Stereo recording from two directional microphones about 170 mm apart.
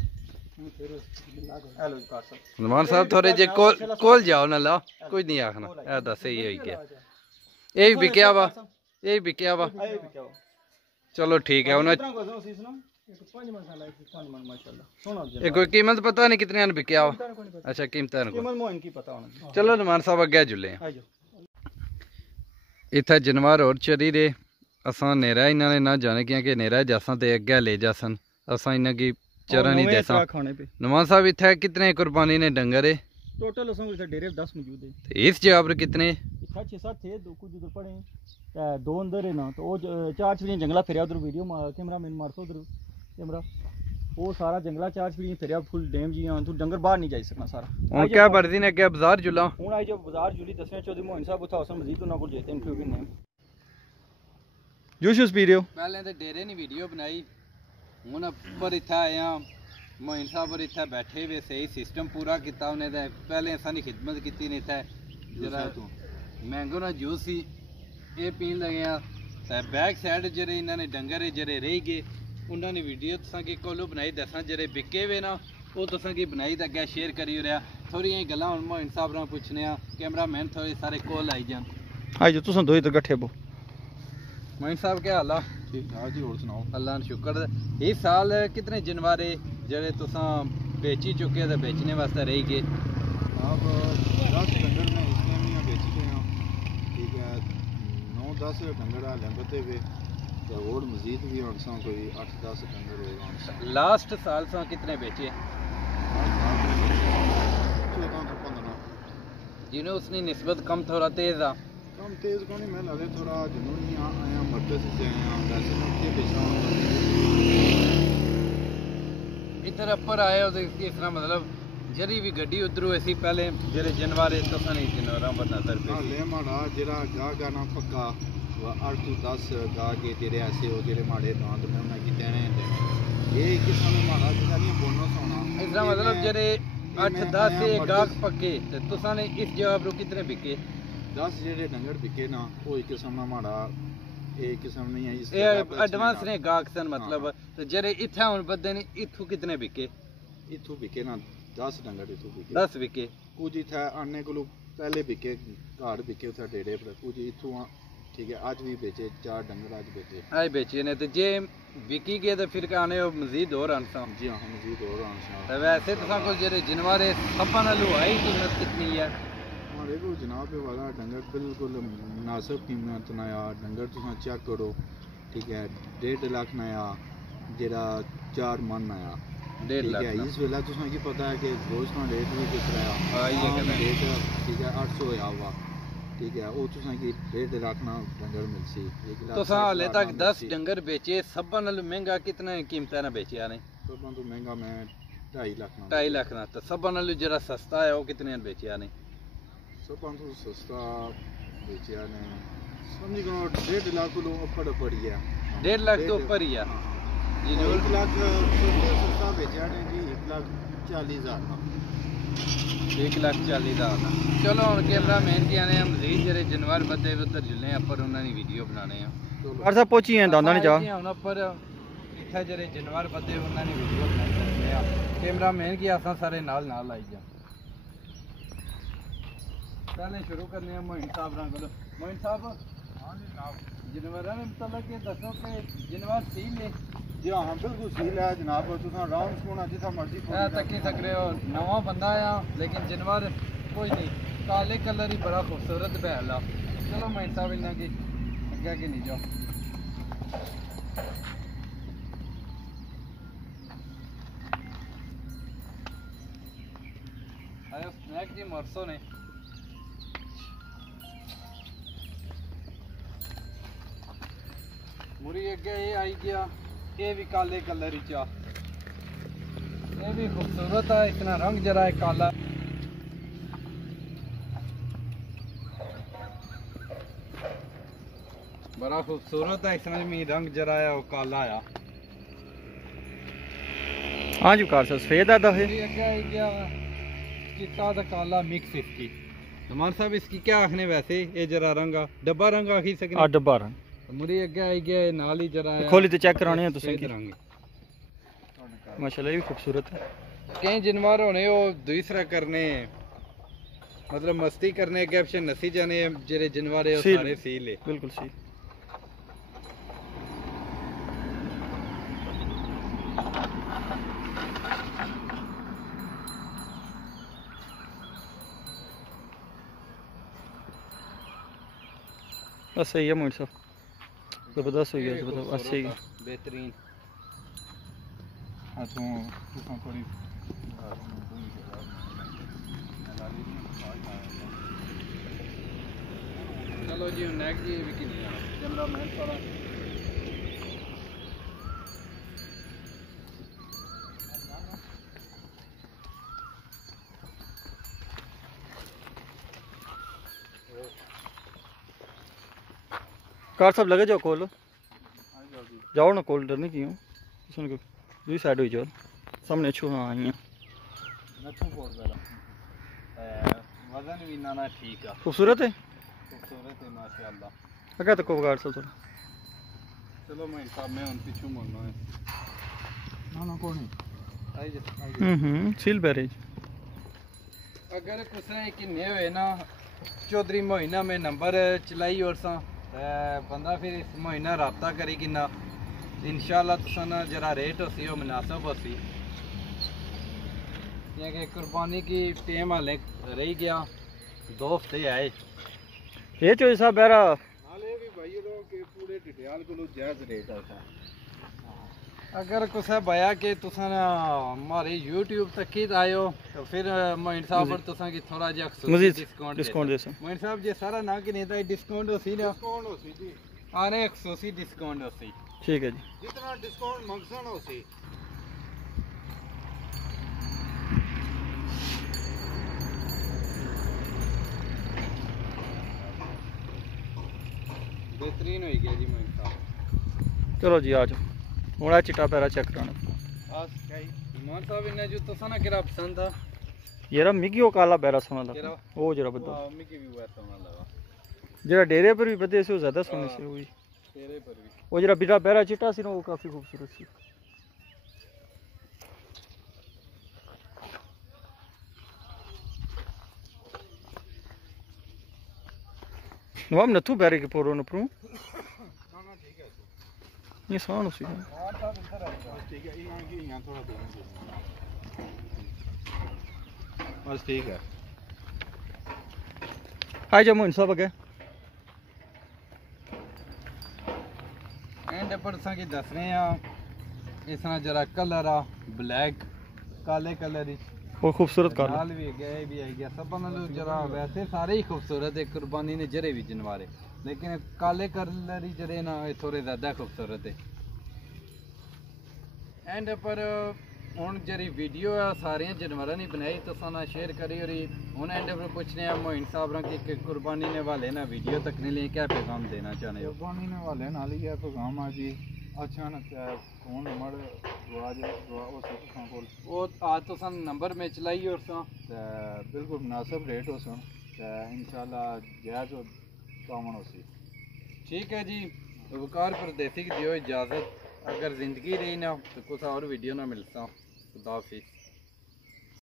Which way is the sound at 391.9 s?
30° right (ahead or behind).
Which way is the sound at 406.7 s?
5° left (ahead or behind).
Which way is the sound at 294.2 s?
55° right (ahead or behind).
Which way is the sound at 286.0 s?
40° right (ahead or behind).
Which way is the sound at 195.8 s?
5° left (ahead or behind).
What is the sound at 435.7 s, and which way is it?
Speech, 40° left (ahead or behind).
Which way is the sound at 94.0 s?
45° left (ahead or behind).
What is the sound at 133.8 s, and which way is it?
Speech, 50° left (ahead or behind).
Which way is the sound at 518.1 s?
10° left (ahead or behind).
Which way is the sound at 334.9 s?
50° left (ahead or behind).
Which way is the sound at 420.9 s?
50° left (ahead or behind).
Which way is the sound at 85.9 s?
20° right (ahead or behind).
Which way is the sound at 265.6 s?
35° left (ahead or behind).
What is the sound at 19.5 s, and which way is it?
Speech, 15° left (ahead or behind).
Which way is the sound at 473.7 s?
55° right (ahead or behind).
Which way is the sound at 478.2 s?
15° left (ahead or behind).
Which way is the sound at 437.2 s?
15° left (ahead or behind).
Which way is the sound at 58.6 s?
25° right (ahead or behind).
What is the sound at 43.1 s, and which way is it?
Speech, 30° right (ahead or behind).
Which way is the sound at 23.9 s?
Centre (ahead or behind).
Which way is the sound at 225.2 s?
15° right (ahead or behind).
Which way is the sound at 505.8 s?
15° right (ahead or behind).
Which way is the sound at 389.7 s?
50° left (ahead or behind).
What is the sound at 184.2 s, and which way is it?
Speech, 30° left (ahead or behind).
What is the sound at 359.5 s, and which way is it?
Speech, 10° right (ahead or behind).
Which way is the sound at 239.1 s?
10° right (ahead or behind).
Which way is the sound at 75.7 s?
55° left (ahead or behind).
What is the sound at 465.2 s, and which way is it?
Horse, 40° left (ahead or behind).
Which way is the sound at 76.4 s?
25° left (ahead or behind).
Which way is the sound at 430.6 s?
Centre (ahead or behind).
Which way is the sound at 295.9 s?
Centre (ahead or behind).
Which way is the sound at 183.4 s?
45° left (ahead or behind).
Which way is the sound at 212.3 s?
45° left (ahead or behind).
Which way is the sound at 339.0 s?
55° left (ahead or behind).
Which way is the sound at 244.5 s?
25° right (ahead or behind).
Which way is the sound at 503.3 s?
20° right (ahead or behind).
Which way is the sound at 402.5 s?
10° right (ahead or behind).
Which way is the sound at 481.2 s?
Centre (ahead or behind).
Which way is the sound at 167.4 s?
40° left (ahead or behind).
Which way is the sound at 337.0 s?
55° left (ahead or behind).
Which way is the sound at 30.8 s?
Centre (ahead or behind).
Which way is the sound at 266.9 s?
10° right (ahead or behind).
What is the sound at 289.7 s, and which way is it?
Speech, 50° right (ahead or behind).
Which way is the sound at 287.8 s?
30° right (ahead or behind).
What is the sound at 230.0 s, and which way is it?
Speech, 20° right (ahead or behind).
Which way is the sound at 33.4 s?
85° right.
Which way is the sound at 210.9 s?
30° right (ahead or behind).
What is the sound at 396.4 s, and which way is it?
Speech, 20° left (ahead or behind).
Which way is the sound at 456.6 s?
Centre (ahead or behind).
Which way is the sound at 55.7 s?
20° right (ahead or behind).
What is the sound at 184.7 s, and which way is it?
Speech, 30° right (ahead or behind).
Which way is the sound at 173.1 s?
25° right (ahead or behind).